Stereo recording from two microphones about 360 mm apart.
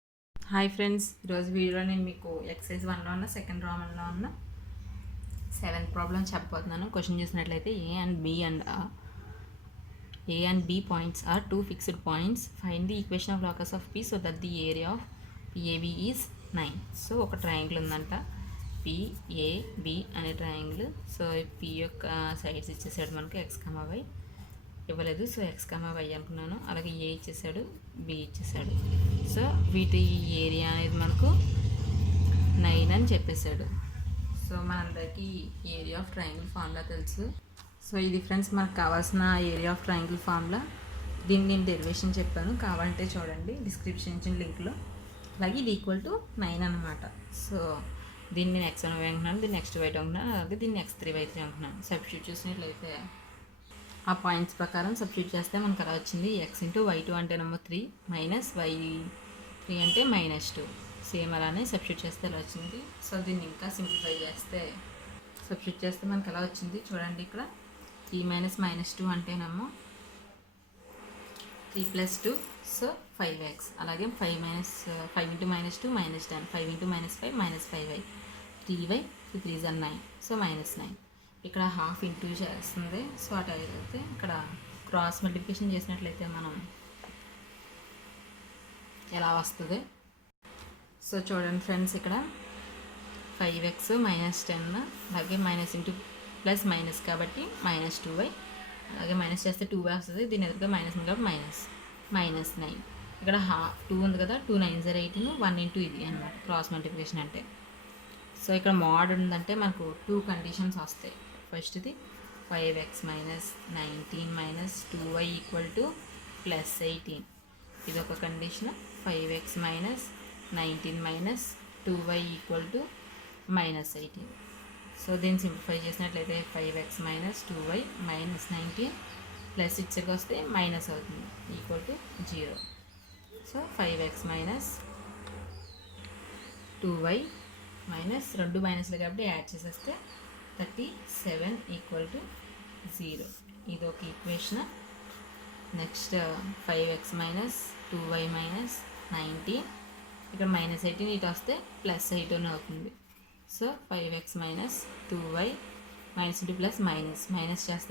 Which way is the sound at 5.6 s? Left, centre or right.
Centre.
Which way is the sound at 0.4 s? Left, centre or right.
Centre.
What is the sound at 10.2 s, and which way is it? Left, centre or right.
A woman's voice, centre.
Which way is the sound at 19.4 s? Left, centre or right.
Centre.